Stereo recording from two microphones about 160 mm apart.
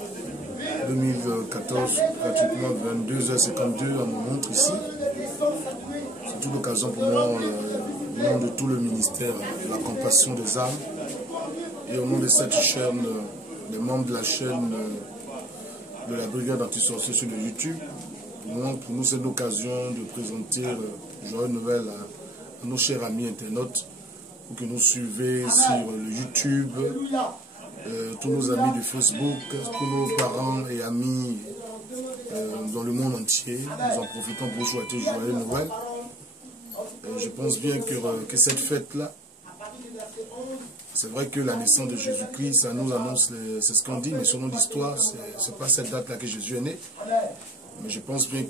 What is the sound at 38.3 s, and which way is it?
Speech, 15° right (ahead or behind).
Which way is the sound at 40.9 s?
15° right (ahead or behind).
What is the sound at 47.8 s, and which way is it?
Speech, 10° right (ahead or behind).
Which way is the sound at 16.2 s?
15° right (ahead or behind).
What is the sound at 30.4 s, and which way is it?
Speech, 15° right (ahead or behind).